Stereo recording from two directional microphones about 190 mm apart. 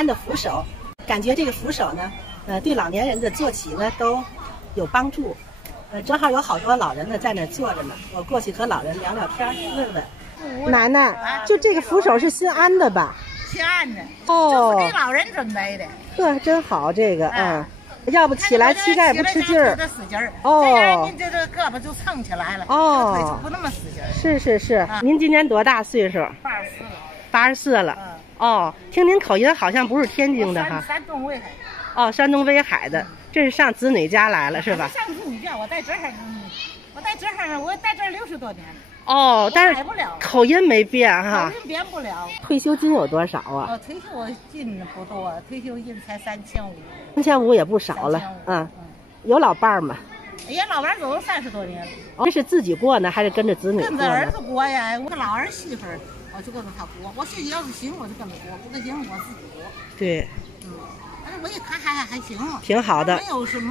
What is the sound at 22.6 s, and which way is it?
Speech, 20° right (ahead or behind).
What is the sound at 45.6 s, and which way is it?
A woman's voice, centre (ahead or behind).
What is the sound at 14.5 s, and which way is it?
Speech, 10° right (ahead or behind).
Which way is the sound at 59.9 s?
Centre (ahead or behind).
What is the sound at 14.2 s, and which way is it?
Speech, 25° right (ahead or behind).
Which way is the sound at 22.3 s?
5° right (ahead or behind).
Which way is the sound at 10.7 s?
25° right (ahead or behind).